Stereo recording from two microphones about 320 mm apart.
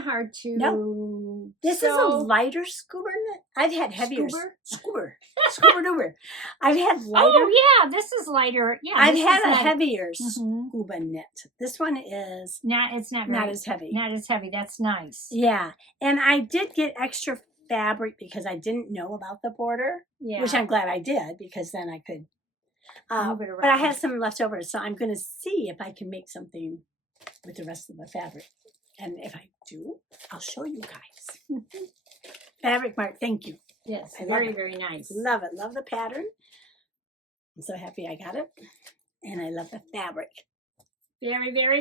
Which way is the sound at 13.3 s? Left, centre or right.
Centre.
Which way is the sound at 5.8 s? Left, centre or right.
Centre.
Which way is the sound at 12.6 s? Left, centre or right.
Centre.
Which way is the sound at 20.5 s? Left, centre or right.
Centre.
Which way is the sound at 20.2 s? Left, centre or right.
Centre.